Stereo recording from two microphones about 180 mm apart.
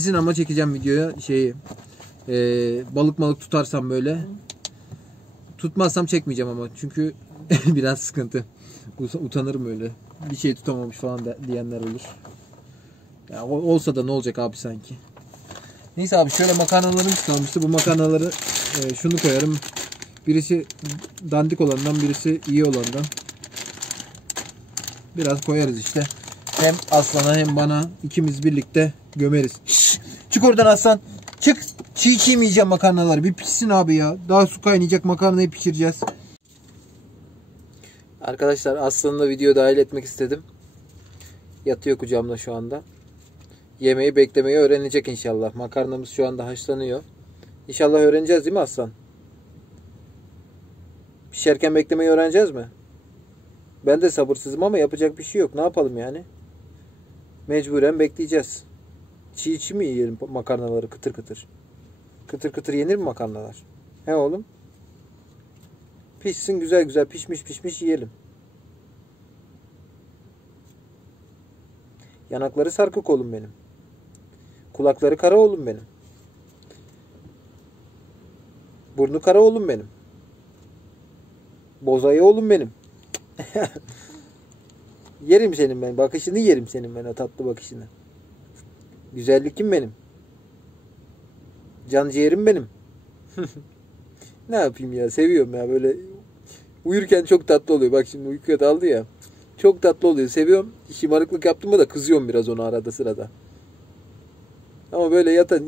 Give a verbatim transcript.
Sizin ama çekeceğim videoya şeyi e, balık malık tutarsam böyle. Tutmazsam çekmeyeceğim ama çünkü biraz sıkıntı. Utanırım öyle. Bir şey tutamamış falan de, diyenler olur. Ya olsa da ne olacak abi sanki. Neyse abi şöyle makarnalarım kalmıştı. Bu makarnaları e, şunu koyarım. Birisi dandik olandan, birisi iyi olandan. Biraz koyarız işte. Hem Aslan'a hem bana ikimiz birlikte gömeriz. Şşş, çık oradan Aslan. Çık. Çiğ çiğ mi yiyeceğim makarnaları? Bir pişsin abi ya. Daha su kaynayacak, makarnayı pişireceğiz. Arkadaşlar Aslan'ı da videoya dahil etmek istedim. Yatıyor kucağımda şu anda. Yemeği beklemeyi öğrenecek inşallah. Makarnamız şu anda haşlanıyor. İnşallah öğreneceğiz değil mi Aslan? Pişerken beklemeyi öğreneceğiz mi? Ben de sabırsızım ama yapacak bir şey yok. Ne yapalım yani? Mecburen bekleyeceğiz. Çiğ çiğ mi yiyelim makarnaları kıtır kıtır? Kıtır kıtır yenir mi makarnalar? He oğlum? Pişsin güzel güzel pişmiş pişmiş yiyelim. Yanakları sarkık oğlum benim. Kulakları kara oğlum benim. Burnu kara oğlum benim. Bozayı oğlum benim. Yerim senin ben. Bakışını yerim senin ben. O tatlı bakışını. Güzellikim benim. Can ciğerim benim. Ne yapayım ya. Seviyorum ya. Böyle uyurken çok tatlı oluyor. Bak şimdi uykuya daldı ya. Çok tatlı oluyor. Seviyorum. Şımarıklık yaptığımda da kızıyorum biraz ona arada sırada. Ama böyle yatan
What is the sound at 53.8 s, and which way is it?
Speech, 10° left (ahead or behind).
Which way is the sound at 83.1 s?
10° left (ahead or behind).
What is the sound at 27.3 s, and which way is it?
Speech, 5° left (ahead or behind).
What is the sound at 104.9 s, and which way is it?
A man's voice, 10° left (ahead or behind).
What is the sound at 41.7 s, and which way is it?
Speech, 5° left (ahead or behind).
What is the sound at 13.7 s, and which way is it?
A man's voice, centre (ahead or behind).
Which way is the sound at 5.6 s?
5° left (ahead or behind).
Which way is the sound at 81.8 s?
10° left (ahead or behind).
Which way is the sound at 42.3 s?
10° left (ahead or behind).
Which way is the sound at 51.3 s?
10° left (ahead or behind).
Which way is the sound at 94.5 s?
10° left (ahead or behind).